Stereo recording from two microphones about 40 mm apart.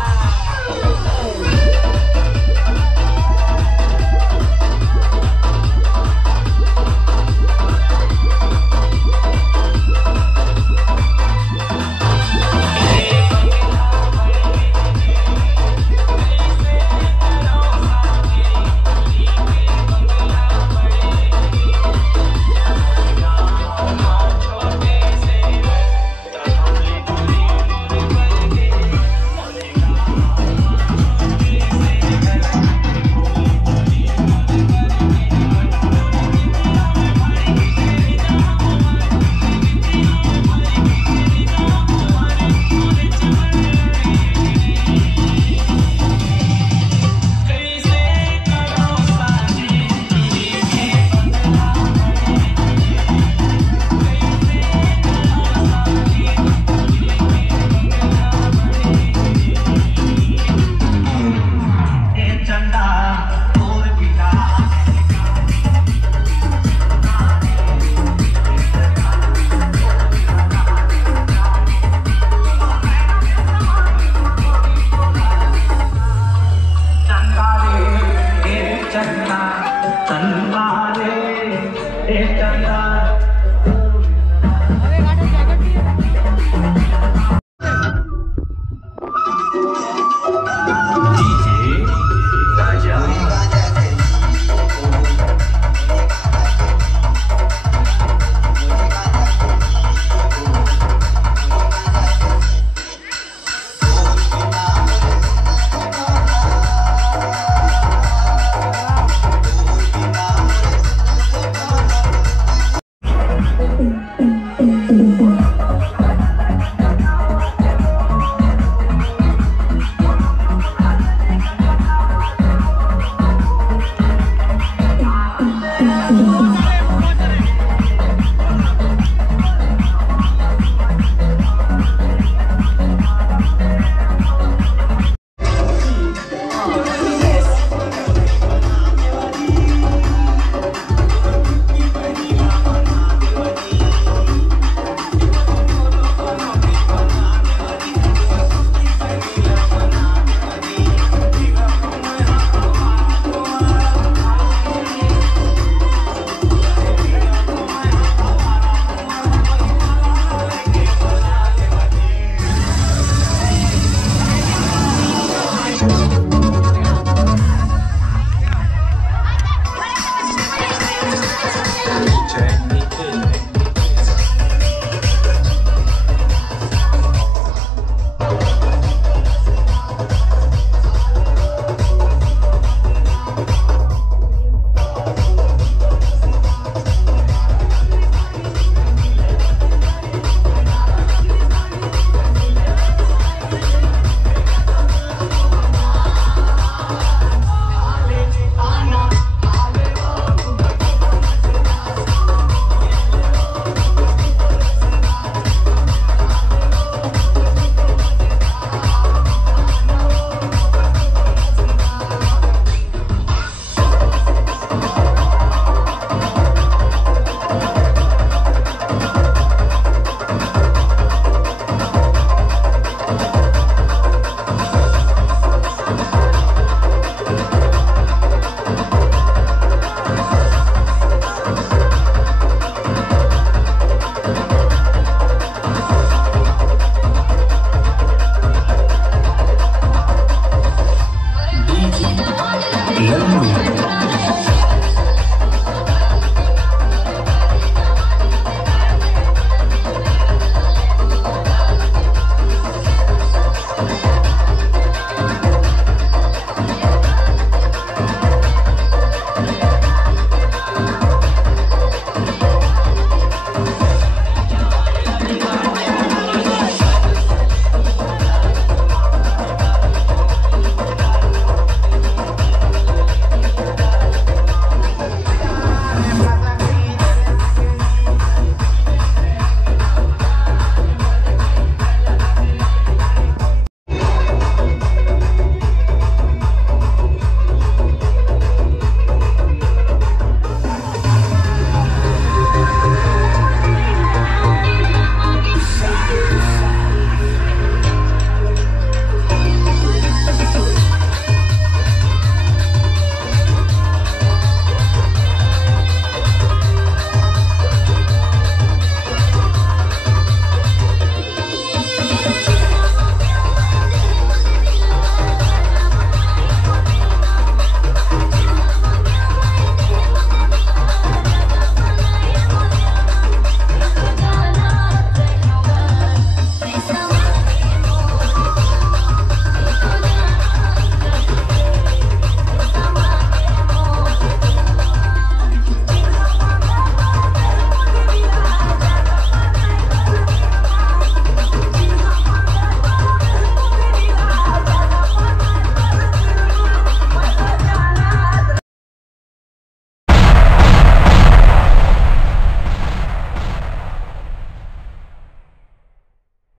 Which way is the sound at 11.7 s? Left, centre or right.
Right.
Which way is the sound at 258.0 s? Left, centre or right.
Right.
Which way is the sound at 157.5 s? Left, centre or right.
Right.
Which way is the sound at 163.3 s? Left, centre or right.
Right.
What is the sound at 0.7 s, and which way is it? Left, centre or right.
Music, right.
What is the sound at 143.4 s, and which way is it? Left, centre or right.
Music, right.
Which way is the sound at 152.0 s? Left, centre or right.
Right.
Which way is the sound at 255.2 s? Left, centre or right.
Right.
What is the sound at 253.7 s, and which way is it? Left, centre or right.
Music, right.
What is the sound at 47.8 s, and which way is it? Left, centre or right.
Music, centre.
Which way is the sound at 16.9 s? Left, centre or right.
Right.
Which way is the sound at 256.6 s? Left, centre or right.
Right.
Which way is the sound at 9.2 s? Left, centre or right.
Right.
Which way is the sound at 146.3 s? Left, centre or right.
Right.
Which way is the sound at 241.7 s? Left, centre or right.
Right.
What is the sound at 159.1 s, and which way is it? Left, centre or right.
Music, right.